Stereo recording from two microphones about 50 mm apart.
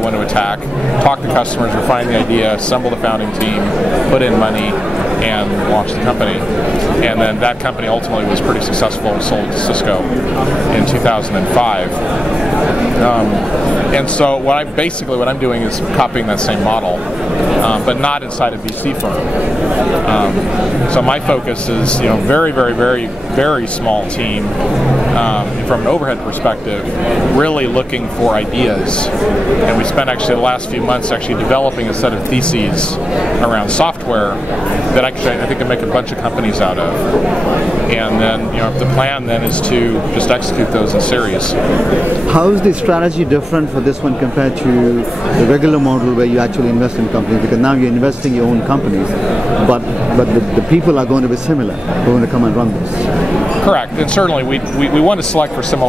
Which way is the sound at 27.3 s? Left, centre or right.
Left.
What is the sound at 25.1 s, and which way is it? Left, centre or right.
Speech, left.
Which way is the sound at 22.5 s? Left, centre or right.
Centre.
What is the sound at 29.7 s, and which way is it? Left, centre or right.
Speech, left.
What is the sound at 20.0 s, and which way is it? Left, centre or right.
Speech, centre.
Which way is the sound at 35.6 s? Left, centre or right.
Centre.